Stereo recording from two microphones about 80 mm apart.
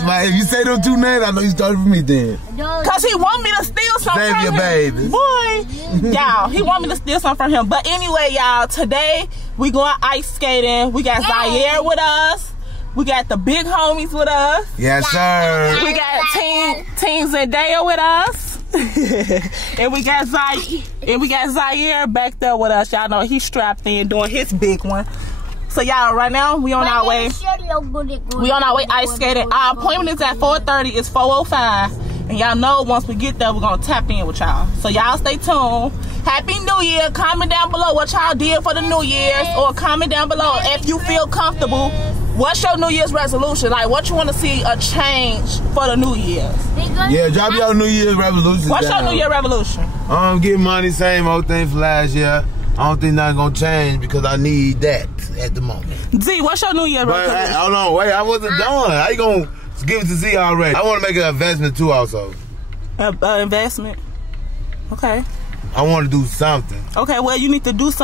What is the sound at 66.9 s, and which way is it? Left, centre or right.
A man's voice, left.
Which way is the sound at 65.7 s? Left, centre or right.
Centre.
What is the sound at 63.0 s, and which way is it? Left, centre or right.
A man's voice, left.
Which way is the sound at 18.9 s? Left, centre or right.
Left.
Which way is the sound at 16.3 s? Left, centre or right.
Left.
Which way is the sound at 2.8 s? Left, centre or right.
Centre.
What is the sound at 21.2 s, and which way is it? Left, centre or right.
Speech, left.